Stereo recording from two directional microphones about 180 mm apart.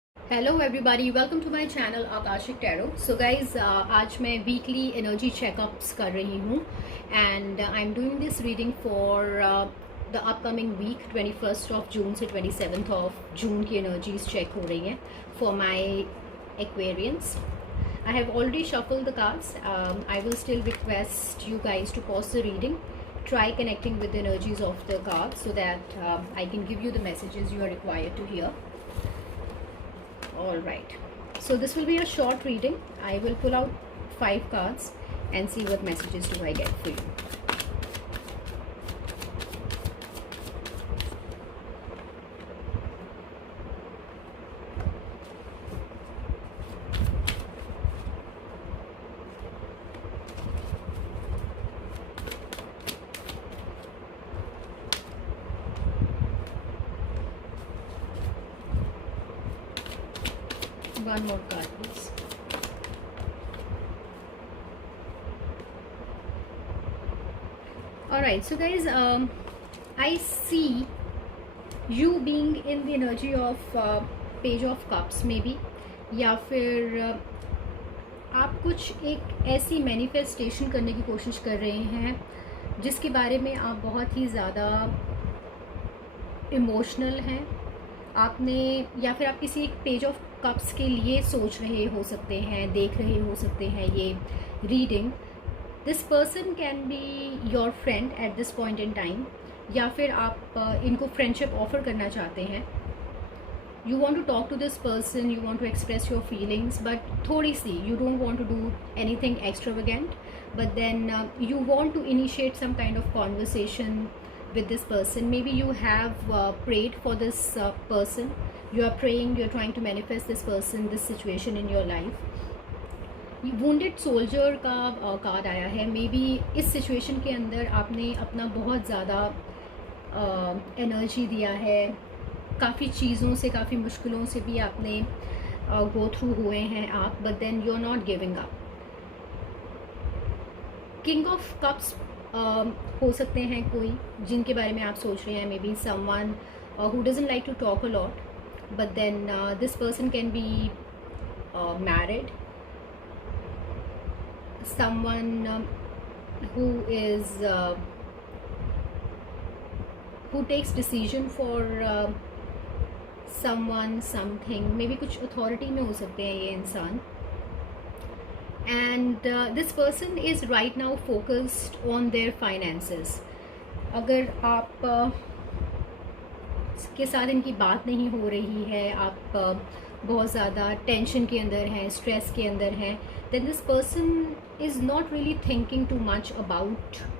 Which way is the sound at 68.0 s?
55° left (ahead or behind).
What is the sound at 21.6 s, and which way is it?
A woman's voice, 50° left (ahead or behind).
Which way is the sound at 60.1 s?
30° left (ahead or behind).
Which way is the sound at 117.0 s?
55° left (ahead or behind).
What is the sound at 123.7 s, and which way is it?
Speech, 50° left (ahead or behind).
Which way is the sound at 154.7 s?
50° left (ahead or behind).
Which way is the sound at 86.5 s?
50° left (ahead or behind).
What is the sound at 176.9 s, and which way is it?
A woman's voice, 55° left (ahead or behind).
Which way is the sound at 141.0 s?
45° left (ahead or behind).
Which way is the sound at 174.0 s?
55° left (ahead or behind).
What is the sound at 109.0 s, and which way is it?
A woman's voice, 55° left (ahead or behind).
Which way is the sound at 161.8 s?
50° left (ahead or behind).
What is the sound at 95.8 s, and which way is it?
A woman's voice, 50° left (ahead or behind).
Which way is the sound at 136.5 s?
50° left (ahead or behind).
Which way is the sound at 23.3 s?
50° left (ahead or behind).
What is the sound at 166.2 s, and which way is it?
A woman's voice, 50° left (ahead or behind).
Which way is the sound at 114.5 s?
50° left (ahead or behind).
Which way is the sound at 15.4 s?
50° left (ahead or behind).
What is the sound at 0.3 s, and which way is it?
A woman's voice, 50° left (ahead or behind).